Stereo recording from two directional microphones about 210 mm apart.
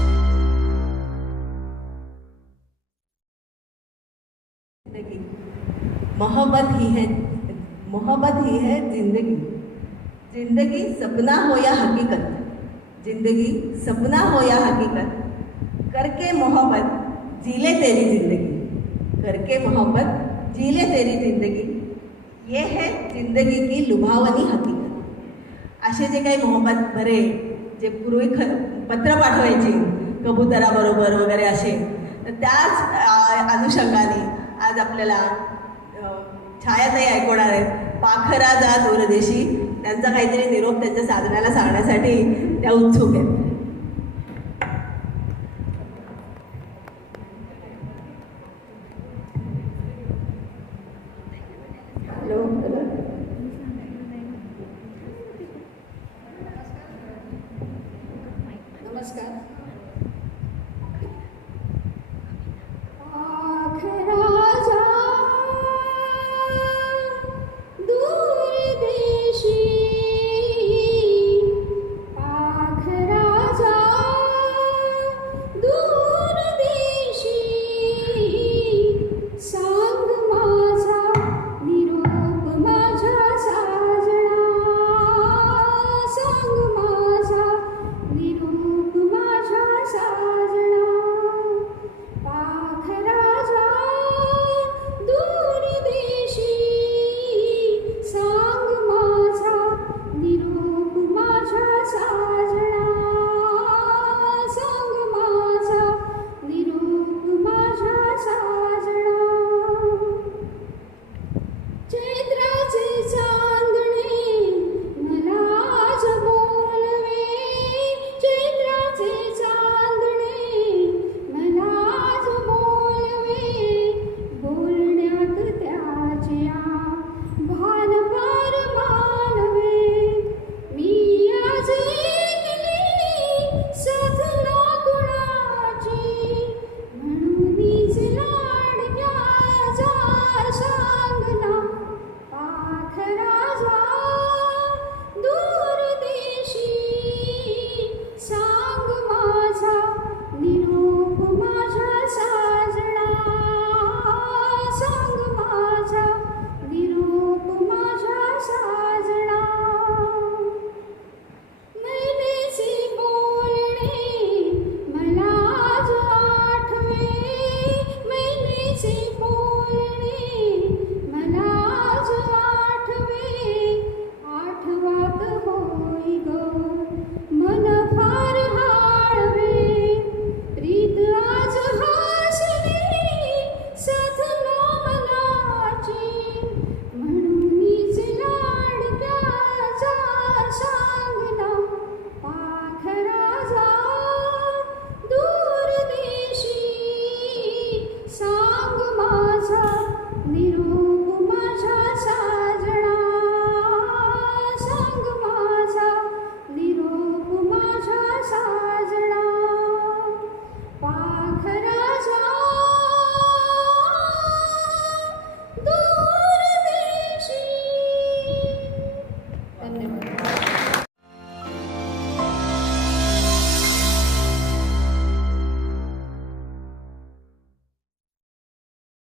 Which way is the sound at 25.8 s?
40° right (ahead or behind).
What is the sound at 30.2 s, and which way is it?
A woman's voice, 40° right (ahead or behind).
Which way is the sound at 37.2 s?
40° right (ahead or behind).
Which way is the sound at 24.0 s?
40° right (ahead or behind).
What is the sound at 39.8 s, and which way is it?
A woman's voice, 40° right (ahead or behind).